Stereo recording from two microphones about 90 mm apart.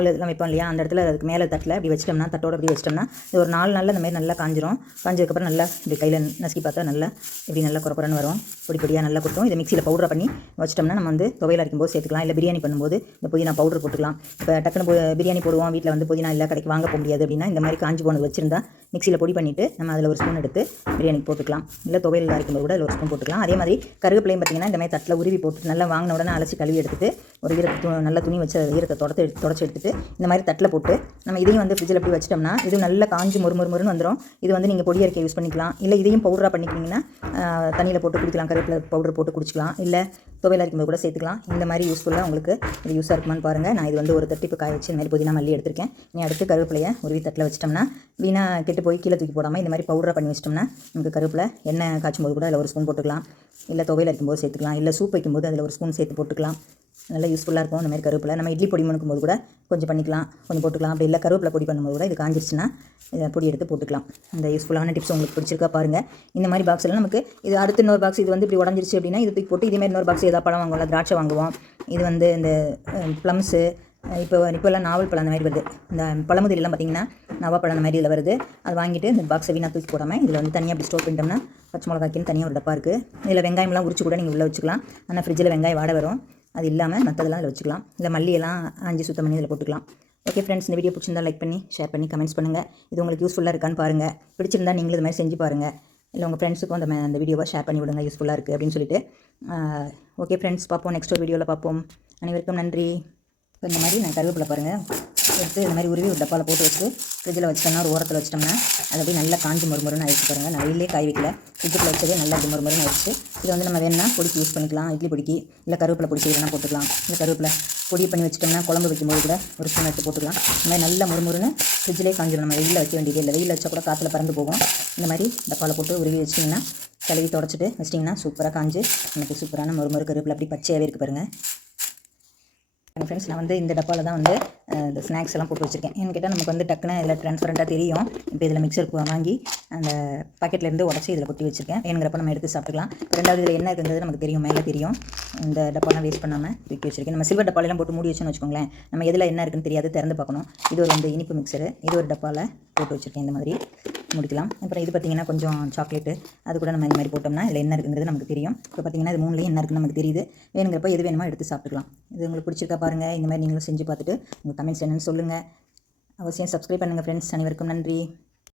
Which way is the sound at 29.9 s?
35° left (ahead or behind).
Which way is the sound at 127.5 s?
40° left (ahead or behind).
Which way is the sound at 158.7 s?
35° left (ahead or behind).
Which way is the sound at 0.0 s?
20° left (ahead or behind).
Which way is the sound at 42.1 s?
30° left (ahead or behind).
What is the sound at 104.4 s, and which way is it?
Speech, 25° left (ahead or behind).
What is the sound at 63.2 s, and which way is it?
Speech, 30° left (ahead or behind).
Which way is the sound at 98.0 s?
25° left (ahead or behind).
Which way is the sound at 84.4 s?
20° left (ahead or behind).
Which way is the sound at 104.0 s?
35° left (ahead or behind).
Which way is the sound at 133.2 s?
30° left (ahead or behind).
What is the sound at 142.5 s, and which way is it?
Speech, 35° left (ahead or behind).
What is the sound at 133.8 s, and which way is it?
Speech, 15° left (ahead or behind).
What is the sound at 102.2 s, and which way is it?
Speech, 35° left (ahead or behind).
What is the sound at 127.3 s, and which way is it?
Speech, 25° left (ahead or behind).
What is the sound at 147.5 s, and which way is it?
Speech, 20° left (ahead or behind).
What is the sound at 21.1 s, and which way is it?
Speech, 25° left (ahead or behind).